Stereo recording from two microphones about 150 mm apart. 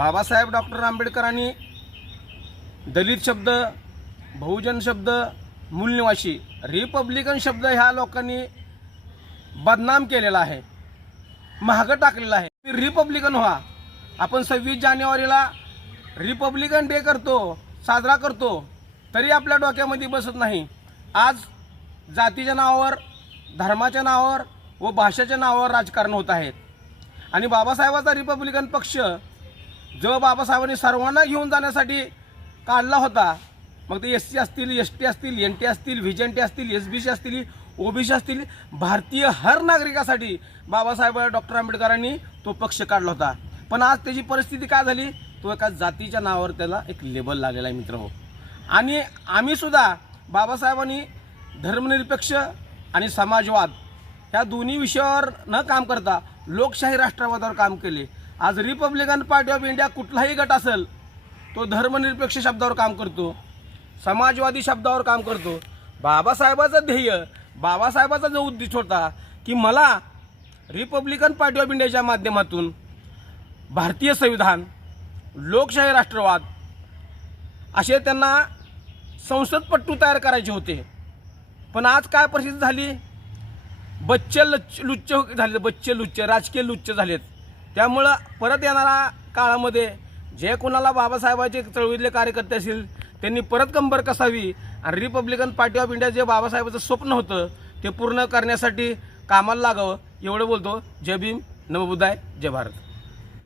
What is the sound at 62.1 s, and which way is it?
A man's voice, 30° right (ahead or behind).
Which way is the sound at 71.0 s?
40° right (ahead or behind).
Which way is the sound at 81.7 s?
10° right (ahead or behind).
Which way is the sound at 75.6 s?
10° right (ahead or behind).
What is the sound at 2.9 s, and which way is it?
A man's voice, 30° right (ahead or behind).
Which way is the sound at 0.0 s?
25° right (ahead or behind).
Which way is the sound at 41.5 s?
35° right (ahead or behind).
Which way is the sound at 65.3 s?
10° right (ahead or behind).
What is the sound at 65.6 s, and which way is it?
A man's voice, 40° right (ahead or behind).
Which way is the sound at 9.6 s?
30° right (ahead or behind).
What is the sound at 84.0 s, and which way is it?
A man's voice, 10° right (ahead or behind).